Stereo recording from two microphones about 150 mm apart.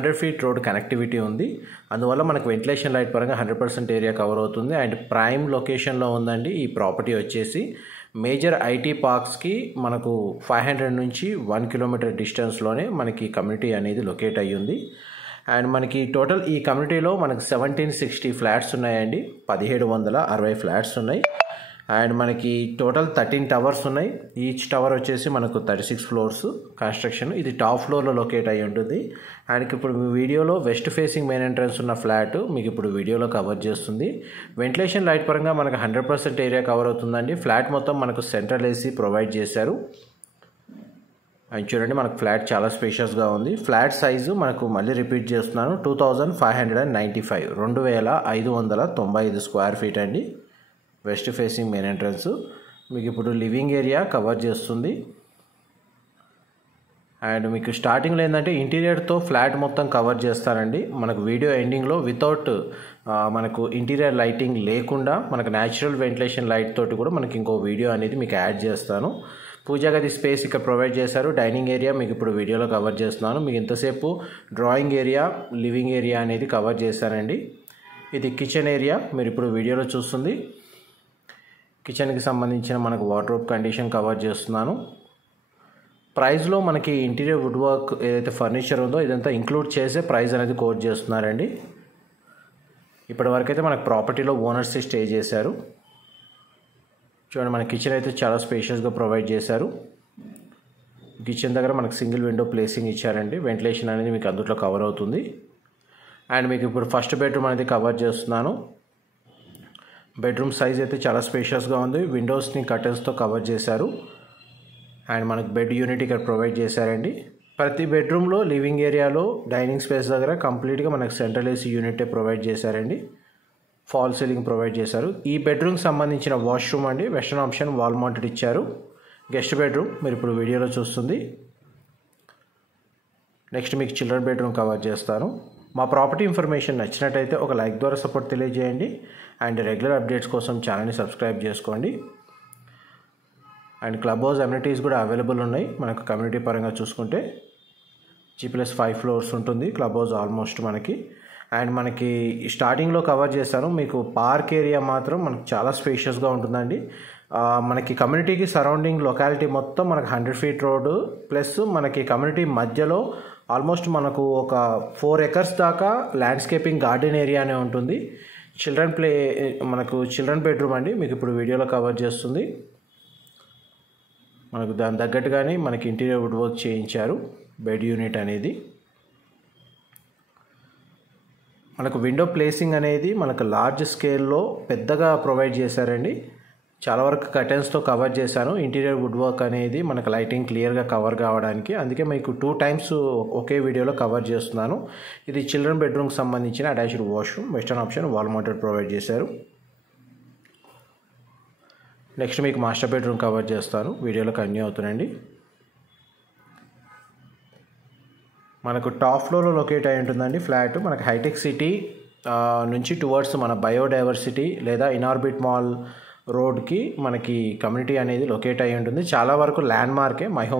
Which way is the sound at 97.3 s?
10° right (ahead or behind).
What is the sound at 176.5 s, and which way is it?
Speech, 10° right (ahead or behind).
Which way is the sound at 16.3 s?
20° right (ahead or behind).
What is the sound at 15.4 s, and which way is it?
Speech, 40° right (ahead or behind).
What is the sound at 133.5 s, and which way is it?
A man's voice, 10° right (ahead or behind).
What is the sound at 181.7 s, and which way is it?
Speech, 10° right (ahead or behind).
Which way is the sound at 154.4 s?
15° right (ahead or behind).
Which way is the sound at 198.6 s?
20° right (ahead or behind).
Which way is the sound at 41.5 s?
10° right (ahead or behind).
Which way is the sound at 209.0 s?
20° right (ahead or behind).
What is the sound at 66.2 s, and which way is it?
Speech, 15° right (ahead or behind).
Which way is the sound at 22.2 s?
30° right (ahead or behind).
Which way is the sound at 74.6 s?
20° right (ahead or behind).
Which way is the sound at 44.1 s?
15° right (ahead or behind).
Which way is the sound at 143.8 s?
10° right (ahead or behind).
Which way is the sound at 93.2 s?
15° right (ahead or behind).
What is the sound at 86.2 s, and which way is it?
Speech, 15° right (ahead or behind).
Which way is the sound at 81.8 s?
15° right (ahead or behind).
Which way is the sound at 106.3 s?
10° right (ahead or behind).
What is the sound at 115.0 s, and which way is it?
A man's voice, 10° right (ahead or behind).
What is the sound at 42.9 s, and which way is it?
Speech, 25° right (ahead or behind).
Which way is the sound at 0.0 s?
15° right (ahead or behind).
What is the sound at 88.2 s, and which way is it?
Speech, 10° right (ahead or behind).